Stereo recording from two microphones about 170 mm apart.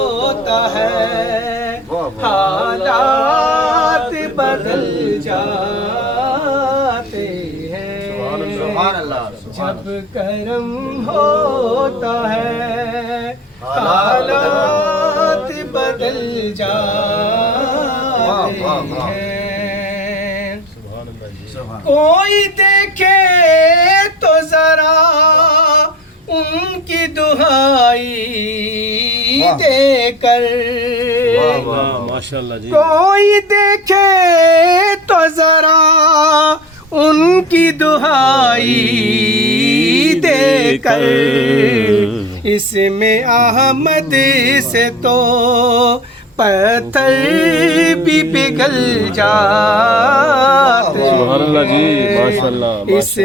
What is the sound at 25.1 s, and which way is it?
Music, 65° left (ahead or behind).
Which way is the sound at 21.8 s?
45° left (ahead or behind).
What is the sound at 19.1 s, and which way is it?
Music, 45° left (ahead or behind).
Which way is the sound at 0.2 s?
35° left (ahead or behind).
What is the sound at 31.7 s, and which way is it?
Speech, 85° right.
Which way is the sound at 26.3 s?
65° left (ahead or behind).